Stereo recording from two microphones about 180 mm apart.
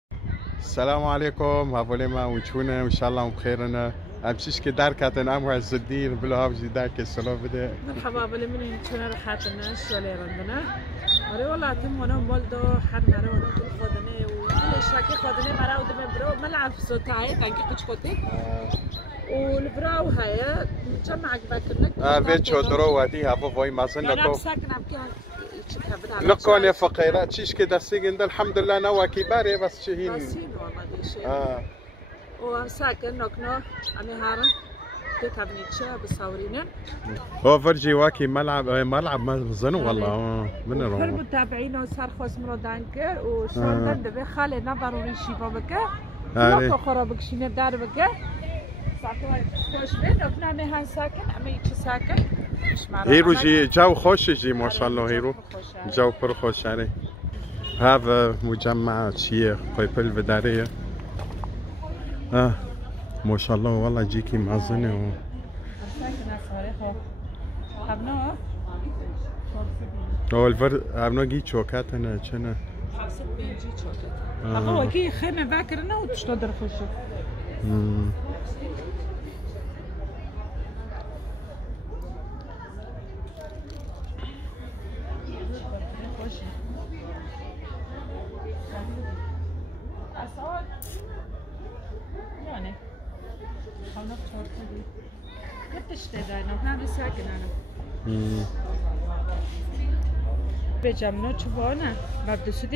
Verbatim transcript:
السلام عليكم. هاوليما وشونا ان شاء الله بخيرنا. امشيشكي داركاتن ام عز الدين بلوها بجي دارك السلام بدا مرحبا بلي من شونا رحاتنا شو اللي عندنا اري والله تم وانا مولدو حد مرا وانا خدني وكل شاكي خدني مرا ودم برو ملعب صوتاي تانكي كنت خدي والبراو هيا جمع عجبك اه بيت شودرو ودي هافو فوي مازن لكو نكون يا فقيرة تشيش كده سيجن الحمد لله نوا كباري بس شهين بسين والله دي شيء اه وساكن نكنو أنا هارن تكابنيتشا بصورينا هو فرجي واكي ملعب ملعب مزن والله من الروم كل متابعينا وصار خوش مرو دانكر وشلون دبي خالي نبروني شيبا بك لوكو خرابك شيني دار بك ساكن خوش بين ابنا مهان ساكن أمي يجي ساكن هيرو جي جو خوش جي ما شاء الله هيرو جو پر خوش عليه. هذا مجمع شيء قيبل بدارية اه ما شاء الله والله جيكي معزنة و هو الفر ابنا جي شوكات انا شنا حسب جي شوكات هو كي خيمة باكرنا وتشتدر خوش يعني خلنا نفطر كذي كنت اشتغل أنا ونعمل ساكن أنا بجمعنا شوفونا ما بدو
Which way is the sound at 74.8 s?
50° left (ahead or behind).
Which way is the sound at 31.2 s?
Centre (ahead or behind).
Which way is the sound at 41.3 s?
45° right (ahead or behind).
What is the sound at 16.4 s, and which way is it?
Speech, 20° left (ahead or behind).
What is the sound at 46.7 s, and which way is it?
Speech, 25° right (ahead or behind).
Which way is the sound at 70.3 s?
10° left (ahead or behind).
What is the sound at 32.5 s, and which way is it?
Speech, 20° left (ahead or behind).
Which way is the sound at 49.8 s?
65° left (ahead or behind).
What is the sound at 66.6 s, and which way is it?
Speech, 50° left (ahead or behind).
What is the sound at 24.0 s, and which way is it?
Speech, 35° left (ahead or behind).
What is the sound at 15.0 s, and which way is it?
Speech, 45° left (ahead or behind).